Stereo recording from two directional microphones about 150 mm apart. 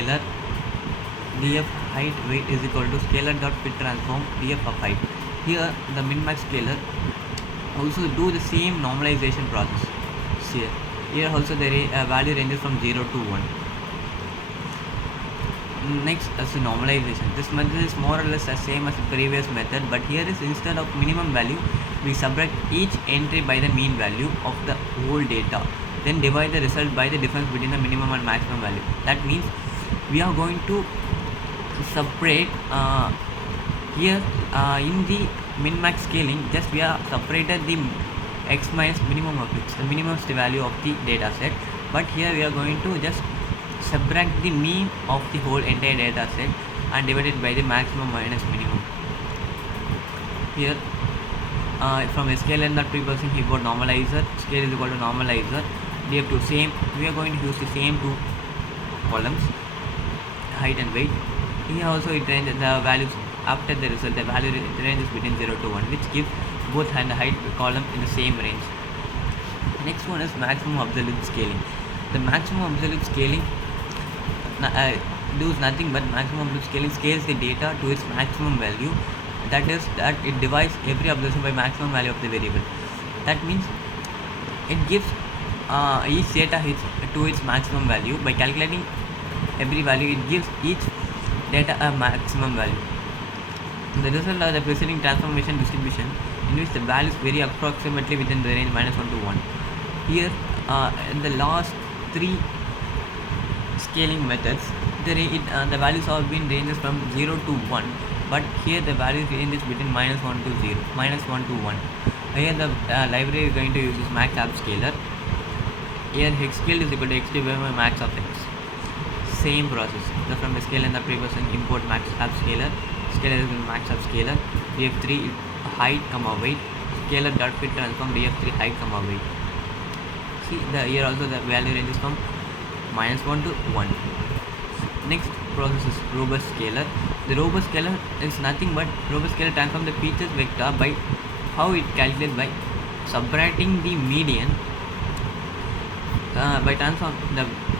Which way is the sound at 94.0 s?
15° right (ahead or behind).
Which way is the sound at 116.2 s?
15° right (ahead or behind).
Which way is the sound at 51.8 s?
15° right (ahead or behind).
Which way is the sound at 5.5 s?
20° right (ahead or behind).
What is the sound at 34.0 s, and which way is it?
Speech, 15° right (ahead or behind).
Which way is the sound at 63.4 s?
10° right (ahead or behind).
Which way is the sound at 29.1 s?
15° right (ahead or behind).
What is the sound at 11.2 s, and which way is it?
Speech, 20° right (ahead or behind).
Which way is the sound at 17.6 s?
20° right (ahead or behind).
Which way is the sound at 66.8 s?
15° right (ahead or behind).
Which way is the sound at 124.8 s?
15° right (ahead or behind).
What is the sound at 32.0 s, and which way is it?
Speech, 15° right (ahead or behind).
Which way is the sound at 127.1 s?
15° right (ahead or behind).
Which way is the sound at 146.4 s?
10° right (ahead or behind).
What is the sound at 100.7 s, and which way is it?
Speech, 15° right (ahead or behind).